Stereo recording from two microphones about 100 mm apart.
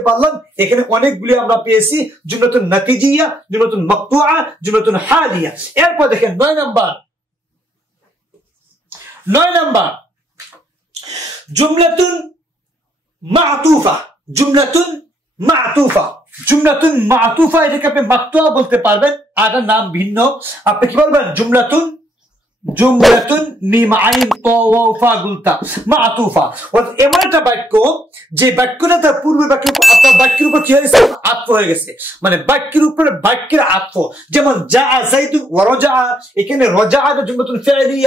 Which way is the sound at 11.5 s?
90° right.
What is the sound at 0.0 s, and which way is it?
A man's voice, 20° right (ahead or behind).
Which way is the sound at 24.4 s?
20° right (ahead or behind).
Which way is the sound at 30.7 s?
20° right (ahead or behind).